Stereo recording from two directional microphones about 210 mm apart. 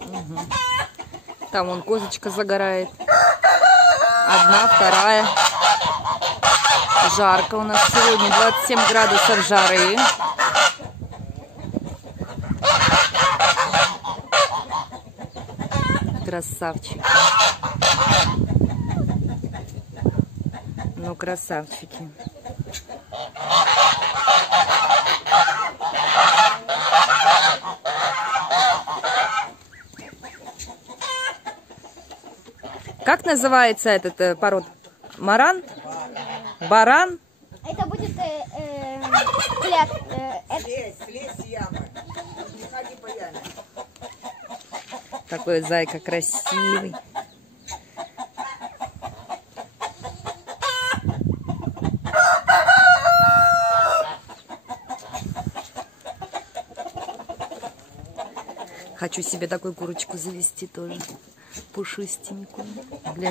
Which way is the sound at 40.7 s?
40° left (ahead or behind).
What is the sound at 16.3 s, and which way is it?
Clip-clop, centre (ahead or behind).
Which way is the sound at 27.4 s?
20° right (ahead or behind).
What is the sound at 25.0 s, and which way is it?
Goose, 50° right (ahead or behind).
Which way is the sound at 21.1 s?
10° left (ahead or behind).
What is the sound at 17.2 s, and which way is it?
Goose, 25° right (ahead or behind).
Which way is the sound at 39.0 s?
25° right (ahead or behind).